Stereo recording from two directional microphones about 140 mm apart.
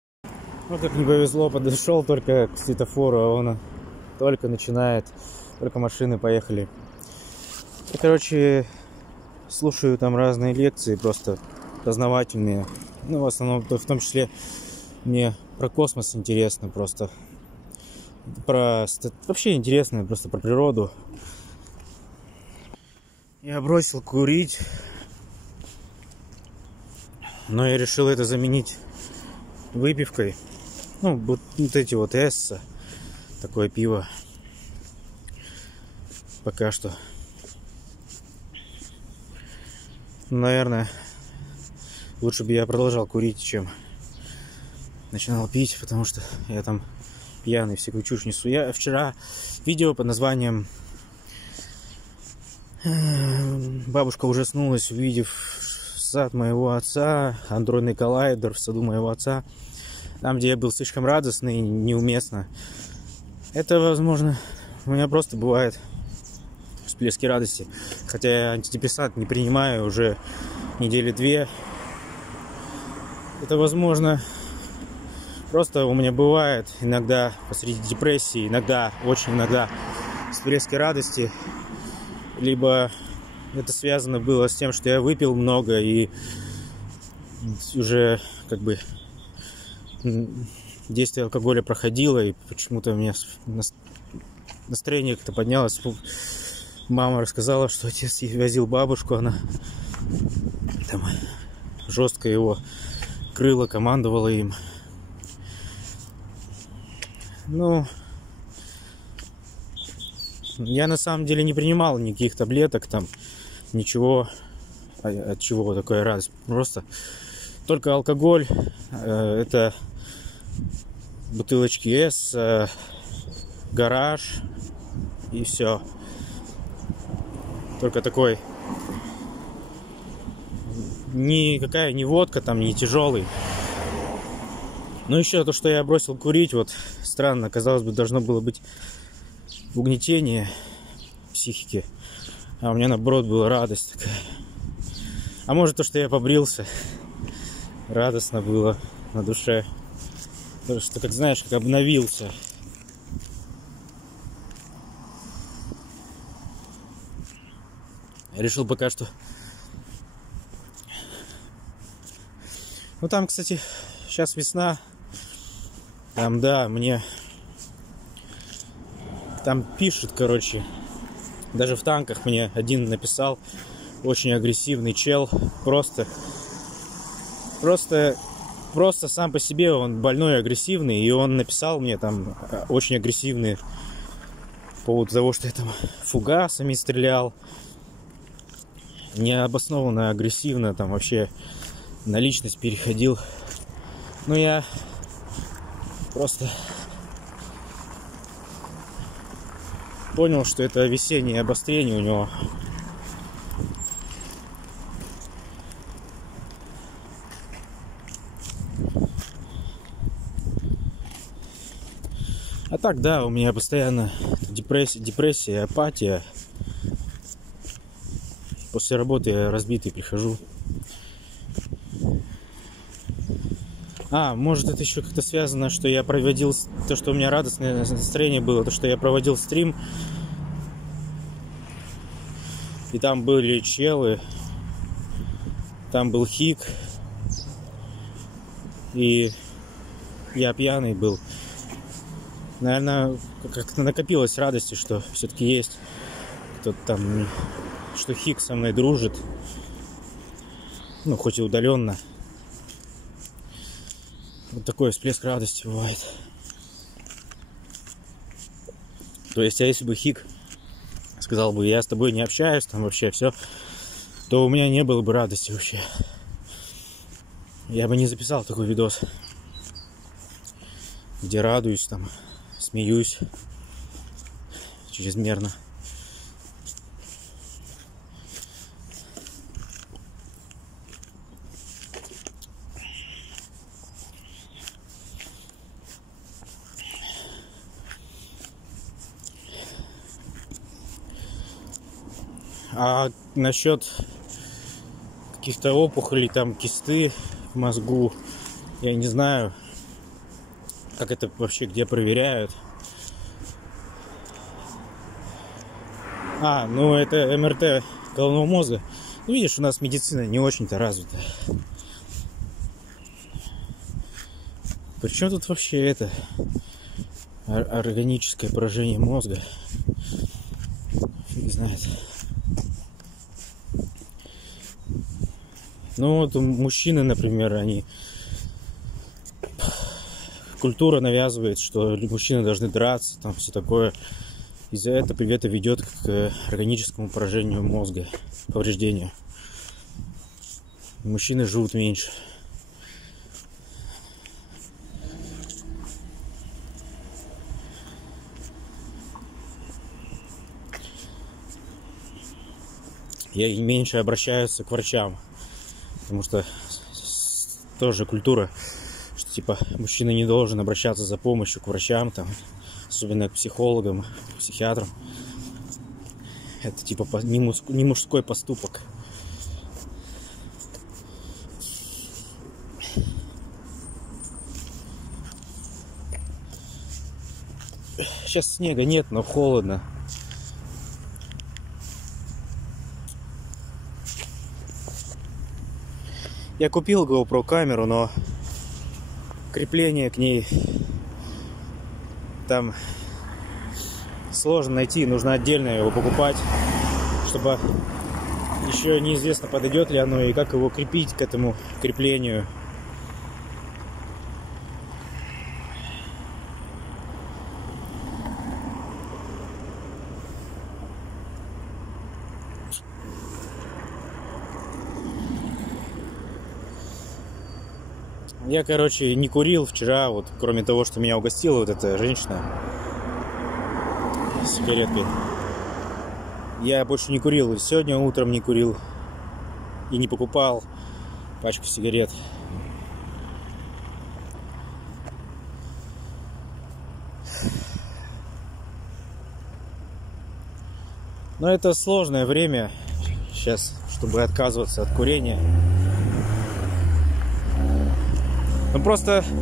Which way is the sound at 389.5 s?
25° left (ahead or behind).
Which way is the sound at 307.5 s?
35° left (ahead or behind).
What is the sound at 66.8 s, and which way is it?
Speech, 30° left (ahead or behind).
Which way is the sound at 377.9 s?
50° left (ahead or behind).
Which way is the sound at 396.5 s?
20° left (ahead or behind).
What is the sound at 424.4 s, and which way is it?
Speech, 40° left (ahead or behind).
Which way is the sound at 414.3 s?
15° left (ahead or behind).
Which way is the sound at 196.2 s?
40° left (ahead or behind).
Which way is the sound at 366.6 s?
35° left (ahead or behind).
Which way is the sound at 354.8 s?
40° left (ahead or behind).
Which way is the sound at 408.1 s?
30° left (ahead or behind).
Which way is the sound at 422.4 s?
10° left (ahead or behind).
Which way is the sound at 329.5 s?
35° left (ahead or behind).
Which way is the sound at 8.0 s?
5° right (ahead or behind).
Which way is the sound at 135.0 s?
40° left (ahead or behind).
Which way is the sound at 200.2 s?
35° left (ahead or behind).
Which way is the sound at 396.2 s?
30° left (ahead or behind).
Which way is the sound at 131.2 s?
45° left (ahead or behind).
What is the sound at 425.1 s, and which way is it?
Vehicle, 10° left (ahead or behind).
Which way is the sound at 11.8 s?
15° left (ahead or behind).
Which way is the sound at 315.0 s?
30° left (ahead or behind).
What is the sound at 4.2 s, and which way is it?
Speech, 20° left (ahead or behind).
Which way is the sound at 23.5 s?
15° left (ahead or behind).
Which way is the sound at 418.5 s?
35° left (ahead or behind).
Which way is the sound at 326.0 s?
40° left (ahead or behind).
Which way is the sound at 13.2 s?
30° left (ahead or behind).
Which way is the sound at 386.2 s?
20° left (ahead or behind).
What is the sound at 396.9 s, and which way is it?
Vehicle, 5° left (ahead or behind).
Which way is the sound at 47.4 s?
25° left (ahead or behind).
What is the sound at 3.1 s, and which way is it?
Speech, 30° left (ahead or behind).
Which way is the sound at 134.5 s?
20° left (ahead or behind).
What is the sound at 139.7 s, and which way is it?
Speech, 30° left (ahead or behind).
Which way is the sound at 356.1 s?
35° left (ahead or behind).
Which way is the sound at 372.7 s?
30° left (ahead or behind).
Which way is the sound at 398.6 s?
40° left (ahead or behind).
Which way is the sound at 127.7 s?
35° left (ahead or behind).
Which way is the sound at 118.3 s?
35° left (ahead or behind).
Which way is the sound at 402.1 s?
30° left (ahead or behind).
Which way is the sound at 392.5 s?
25° left (ahead or behind).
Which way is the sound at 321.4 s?
45° left (ahead or behind).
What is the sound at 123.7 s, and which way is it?
Speech, 35° left (ahead or behind).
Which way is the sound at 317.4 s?
35° left (ahead or behind).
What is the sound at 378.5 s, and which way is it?
Speech, 45° left (ahead or behind).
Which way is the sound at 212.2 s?
40° left (ahead or behind).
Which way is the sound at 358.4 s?
25° left (ahead or behind).